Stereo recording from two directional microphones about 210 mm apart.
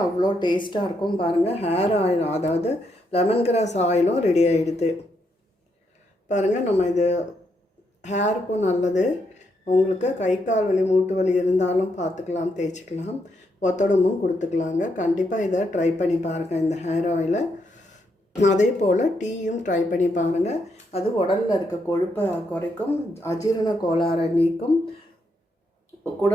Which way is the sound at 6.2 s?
35° left (ahead or behind).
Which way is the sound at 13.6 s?
35° left (ahead or behind).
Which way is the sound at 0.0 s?
20° left (ahead or behind).